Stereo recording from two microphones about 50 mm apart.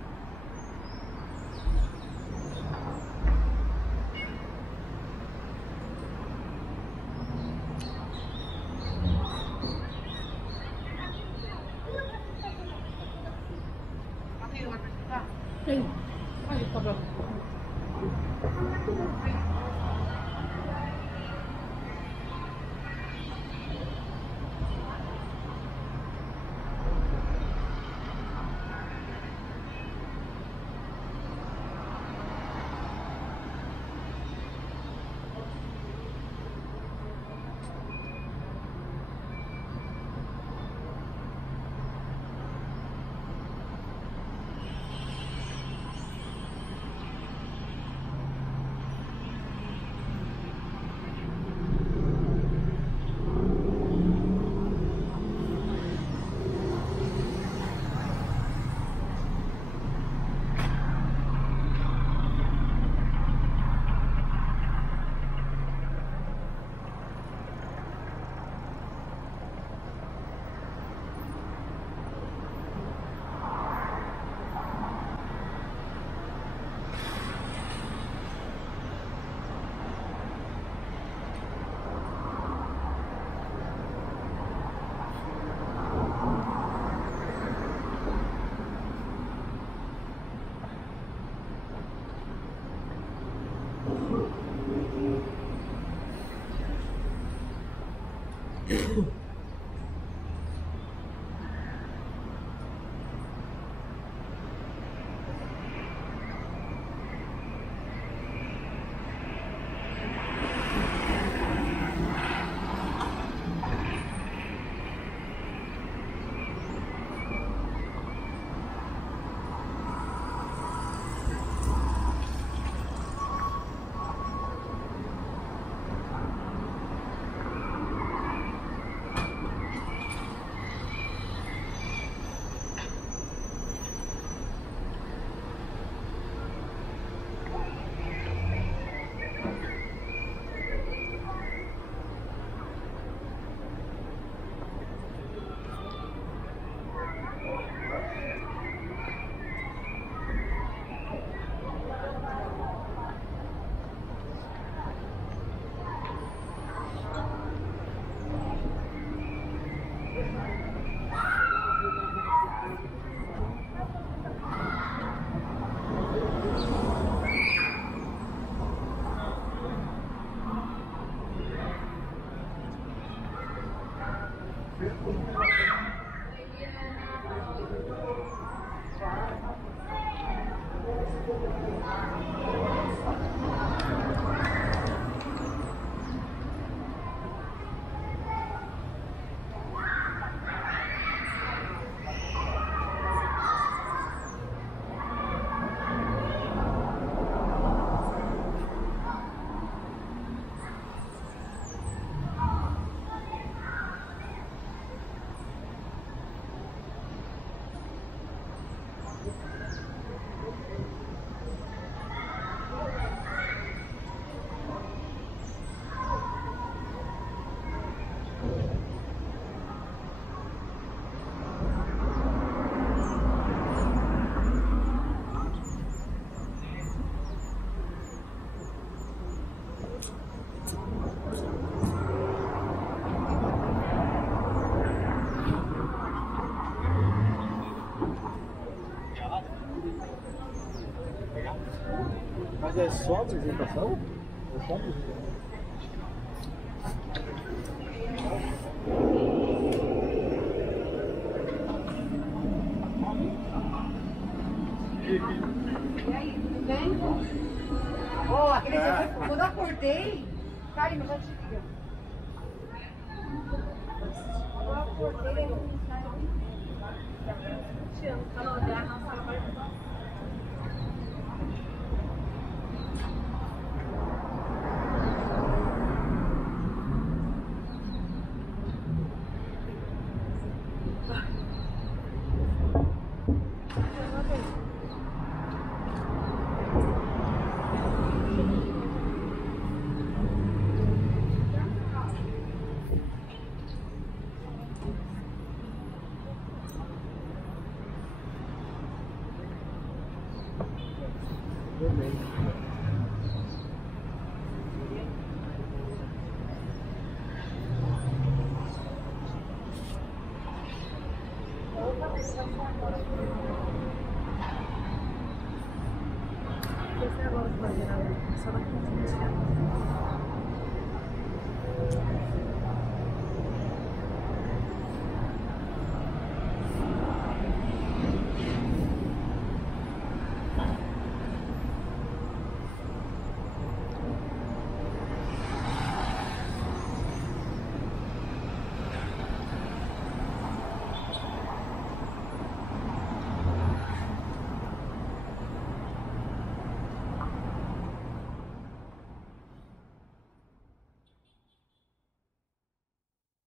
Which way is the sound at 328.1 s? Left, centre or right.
Left.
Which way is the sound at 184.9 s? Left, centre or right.
Left.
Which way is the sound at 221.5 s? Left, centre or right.
Right.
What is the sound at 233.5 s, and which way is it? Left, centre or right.
Vehicle, left.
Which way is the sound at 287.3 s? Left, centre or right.
Left.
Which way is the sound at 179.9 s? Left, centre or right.
Right.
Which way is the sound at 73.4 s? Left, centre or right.
Right.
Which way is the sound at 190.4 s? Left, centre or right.
Right.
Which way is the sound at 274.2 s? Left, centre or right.
Centre.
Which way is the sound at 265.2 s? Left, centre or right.
Right.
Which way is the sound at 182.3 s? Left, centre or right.
Right.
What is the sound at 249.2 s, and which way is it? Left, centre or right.
Vehicle, right.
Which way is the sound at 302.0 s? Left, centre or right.
Left.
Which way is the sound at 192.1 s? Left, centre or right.
Right.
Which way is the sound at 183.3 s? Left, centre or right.
Right.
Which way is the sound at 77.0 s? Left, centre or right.
Right.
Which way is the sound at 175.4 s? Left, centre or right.
Right.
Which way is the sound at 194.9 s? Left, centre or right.
Right.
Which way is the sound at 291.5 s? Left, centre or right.
Centre.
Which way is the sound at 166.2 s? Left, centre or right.
Left.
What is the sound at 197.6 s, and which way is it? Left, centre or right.
Vehicle, left.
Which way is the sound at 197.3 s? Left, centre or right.
Left.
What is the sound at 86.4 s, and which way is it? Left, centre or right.
Vehicle, right.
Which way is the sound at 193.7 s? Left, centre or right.
Right.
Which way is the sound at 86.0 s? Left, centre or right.
Right.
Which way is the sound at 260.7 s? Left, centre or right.
Left.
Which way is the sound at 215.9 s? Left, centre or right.
Right.